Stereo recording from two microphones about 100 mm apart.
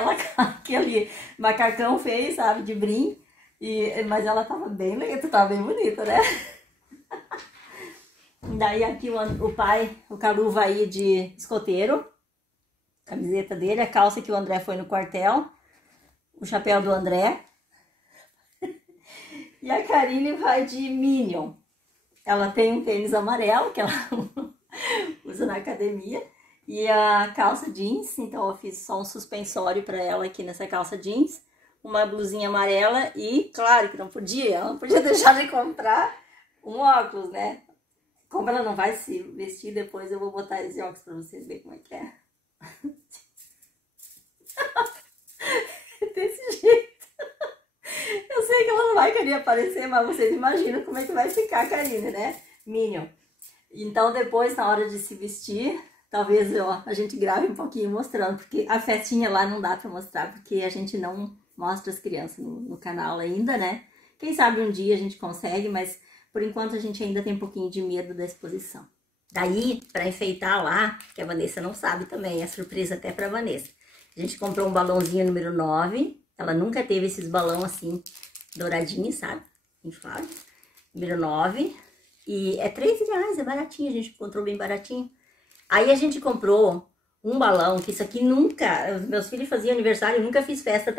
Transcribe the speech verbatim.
aquele macacão fez, sabe, de brim. E, mas ela tava bem lenta, tava bem bonita, né? Daí aqui o, o pai, o Calu vai ir de escoteiro. Camiseta dele, a calça que o André foi no quartel. O chapéu do André. E a Karine vai de Minion. Ela tem um tênis amarelo que ela usa na academia. E a calça jeans, então eu fiz só um suspensório para ela aqui nessa calça jeans. Uma blusinha amarela e, claro que não podia, ela não podia deixar de comprar um óculos, né? Como ela não vai se vestir, depois eu vou botar esse óculos para vocês verem como é que é. Desse jeito. Eu sei que ela não vai querer aparecer, mas vocês imaginam como é que vai ficar a Karine, né? Minion. Então depois, na hora de se vestir, talvez ó, a gente grave um pouquinho mostrando, porque a festinha lá não dá pra mostrar, porque a gente não mostra as crianças no, no canal ainda, né? Quem sabe um dia a gente consegue, mas por enquanto a gente ainda tem um pouquinho de medo da exposição. Daí, pra enfeitar lá, que a Vanessa não sabe também, é surpresa até pra Vanessa. A gente comprou um balãozinho número nove, ela nunca teve esses balões assim, douradinhos, sabe? Inflável. Número nove. E é três reais, é baratinho, a gente encontrou bem baratinho. Aí a gente comprou um balão, que isso aqui nunca... Os meus filhos faziam aniversário, eu nunca fiz festa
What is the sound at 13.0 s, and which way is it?
A woman's voice, 50° right (ahead or behind).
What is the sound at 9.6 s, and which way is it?
A woman's voice, 25° right (ahead or behind).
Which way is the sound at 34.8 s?
35° right (ahead or behind).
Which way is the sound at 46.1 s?
20° right (ahead or behind).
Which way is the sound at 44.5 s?
20° right (ahead or behind).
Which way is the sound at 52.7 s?
35° right (ahead or behind).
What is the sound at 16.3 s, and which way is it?
A woman's voice, 35° right (ahead or behind).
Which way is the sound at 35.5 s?
25° right (ahead or behind).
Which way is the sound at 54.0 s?
20° right (ahead or behind).